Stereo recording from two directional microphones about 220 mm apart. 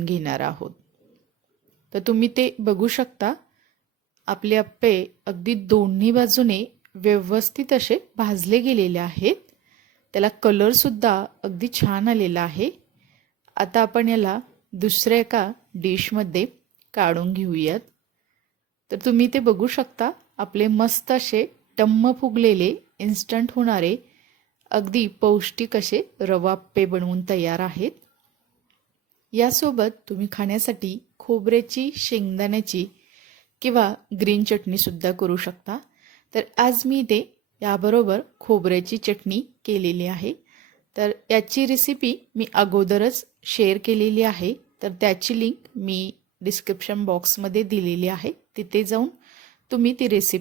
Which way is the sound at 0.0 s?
35° right (ahead or behind).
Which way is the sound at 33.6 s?
35° right (ahead or behind).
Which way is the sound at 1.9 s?
35° right (ahead or behind).